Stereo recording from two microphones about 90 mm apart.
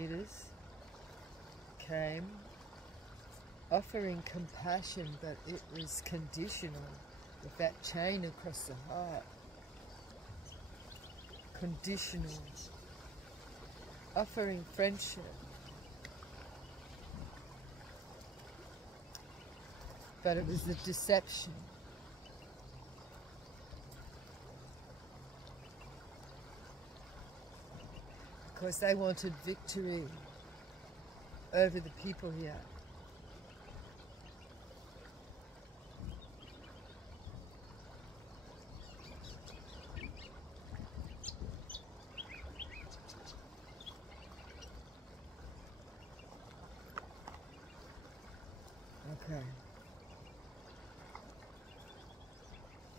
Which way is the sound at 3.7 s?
30° left (ahead or behind).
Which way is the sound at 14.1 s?
35° left (ahead or behind).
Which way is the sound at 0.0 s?
30° left (ahead or behind).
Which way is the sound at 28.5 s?
30° left (ahead or behind).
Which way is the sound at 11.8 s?
30° left (ahead or behind).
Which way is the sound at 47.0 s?
30° right (ahead or behind).